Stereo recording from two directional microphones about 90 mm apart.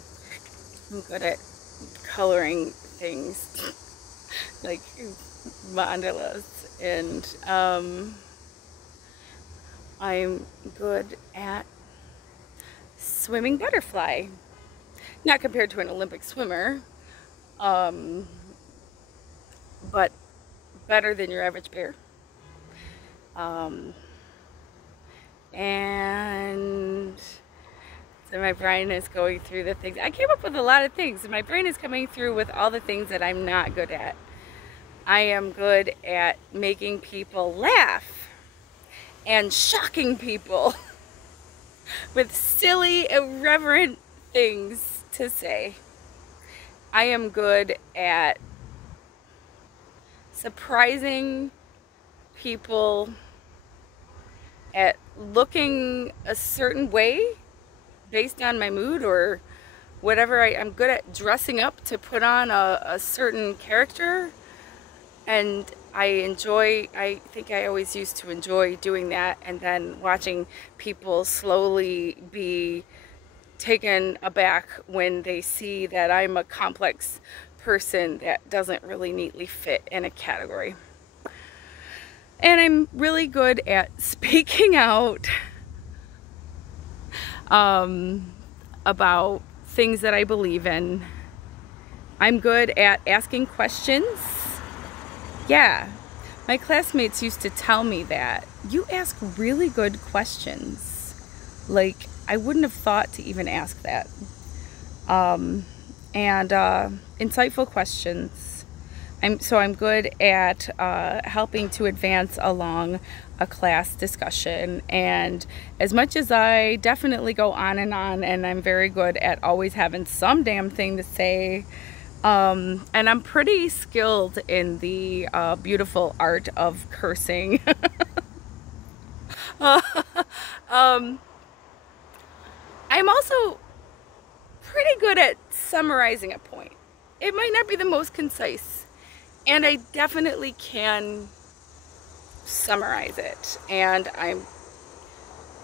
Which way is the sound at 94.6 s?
15° left (ahead or behind).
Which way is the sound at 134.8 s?
20° left (ahead or behind).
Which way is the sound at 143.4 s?
30° left (ahead or behind).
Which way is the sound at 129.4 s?
35° left (ahead or behind).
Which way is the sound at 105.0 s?
20° left (ahead or behind).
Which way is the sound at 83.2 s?
30° left (ahead or behind).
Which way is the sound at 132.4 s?
30° left (ahead or behind).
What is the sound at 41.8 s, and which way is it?
Speech, 30° left (ahead or behind).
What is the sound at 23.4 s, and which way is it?
Speech, 25° left (ahead or behind).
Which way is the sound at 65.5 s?
35° left (ahead or behind).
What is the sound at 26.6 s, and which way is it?
Humming, 35° left (ahead or behind).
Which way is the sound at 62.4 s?
40° left (ahead or behind).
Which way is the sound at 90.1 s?
15° left (ahead or behind).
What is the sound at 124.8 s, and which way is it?
Speech, 25° left (ahead or behind).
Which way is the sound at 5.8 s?
30° left (ahead or behind).